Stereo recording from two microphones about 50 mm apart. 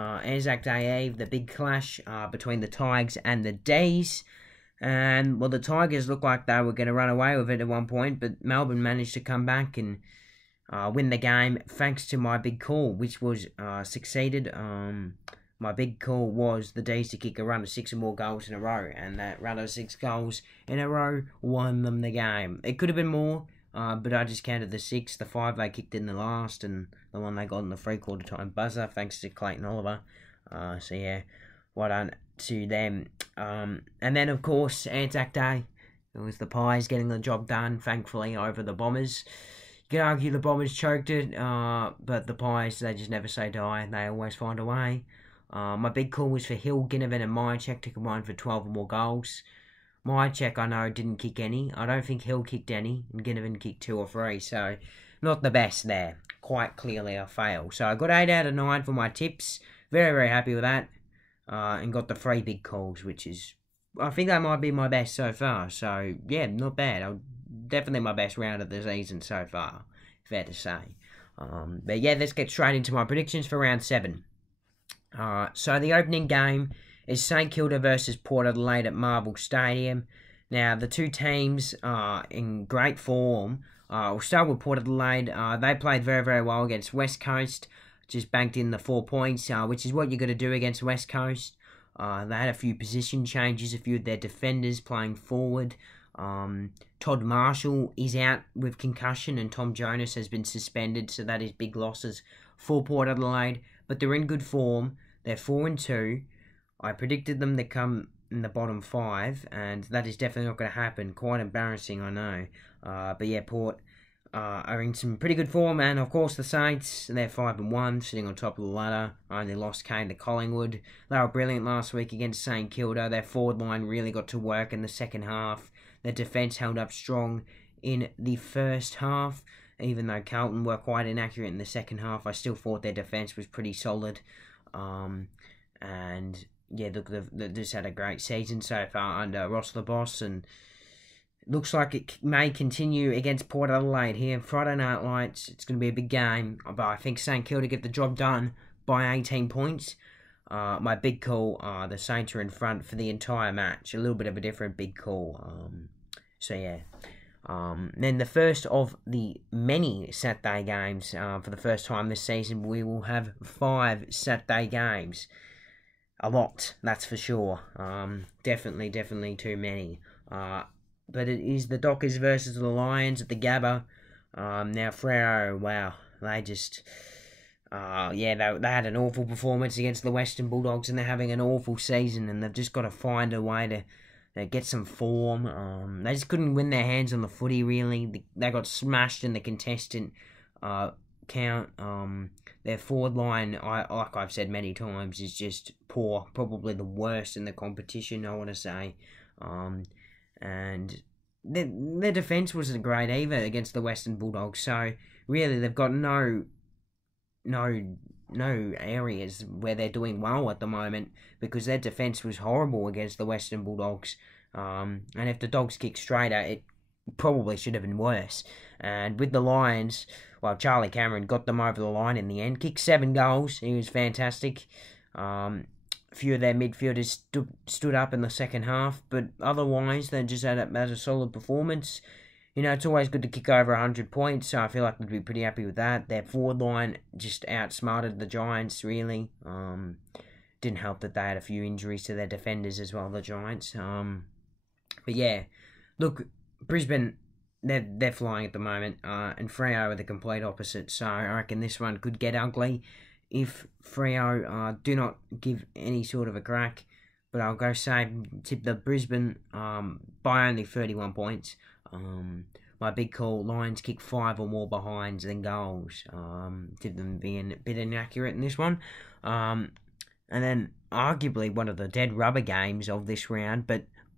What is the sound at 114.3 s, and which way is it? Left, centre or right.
Speech, centre.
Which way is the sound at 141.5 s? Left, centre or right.
Centre.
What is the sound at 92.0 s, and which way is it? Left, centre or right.
Speech, centre.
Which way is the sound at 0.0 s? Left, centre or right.
Centre.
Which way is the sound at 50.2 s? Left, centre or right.
Centre.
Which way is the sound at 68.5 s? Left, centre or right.
Centre.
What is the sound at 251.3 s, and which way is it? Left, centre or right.
Speech, centre.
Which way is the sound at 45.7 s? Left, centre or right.
Centre.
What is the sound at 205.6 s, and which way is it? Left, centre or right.
Speech, centre.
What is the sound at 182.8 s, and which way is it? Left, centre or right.
Speech, centre.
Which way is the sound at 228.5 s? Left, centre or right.
Centre.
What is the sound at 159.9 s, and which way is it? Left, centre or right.
Speech, centre.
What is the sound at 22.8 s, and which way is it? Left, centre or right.
Speech, centre.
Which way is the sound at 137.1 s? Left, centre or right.
Centre.